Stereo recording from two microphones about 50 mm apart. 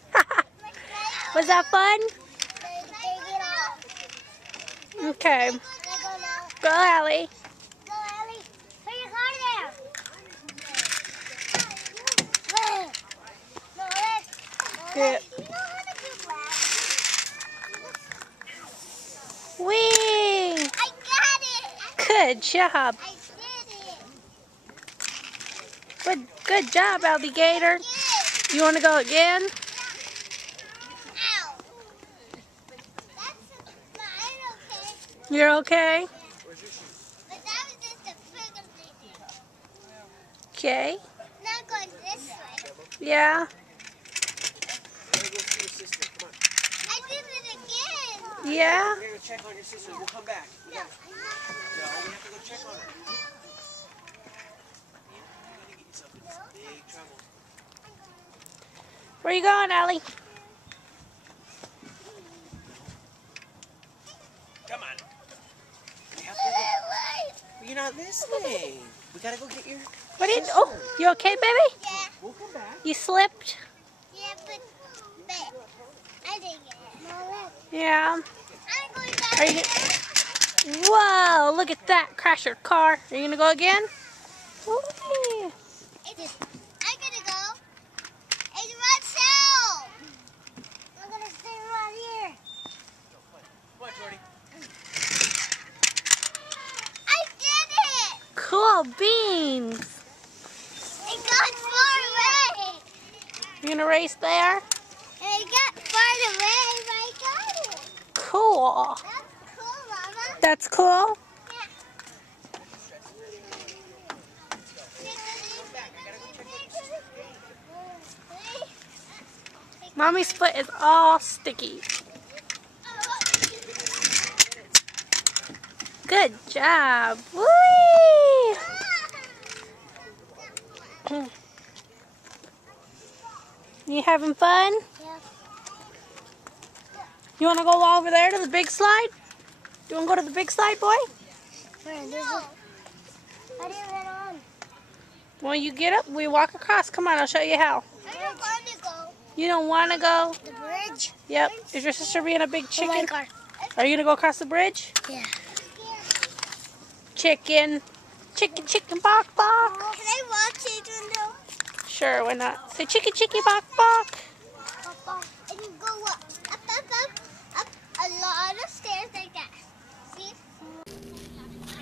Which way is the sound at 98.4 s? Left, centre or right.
Centre.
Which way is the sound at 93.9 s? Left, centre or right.
Right.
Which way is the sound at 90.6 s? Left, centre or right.
Right.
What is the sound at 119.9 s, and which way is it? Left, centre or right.
Speech, left.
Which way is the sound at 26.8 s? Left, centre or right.
Centre.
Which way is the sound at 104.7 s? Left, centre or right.
Left.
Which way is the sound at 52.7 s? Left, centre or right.
Left.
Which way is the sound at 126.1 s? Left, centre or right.
Left.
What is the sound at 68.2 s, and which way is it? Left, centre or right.
Speech, left.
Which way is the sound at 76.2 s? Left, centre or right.
Centre.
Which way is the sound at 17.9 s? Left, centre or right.
Centre.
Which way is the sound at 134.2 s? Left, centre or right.
Centre.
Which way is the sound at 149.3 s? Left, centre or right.
Centre.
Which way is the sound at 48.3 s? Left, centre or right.
Right.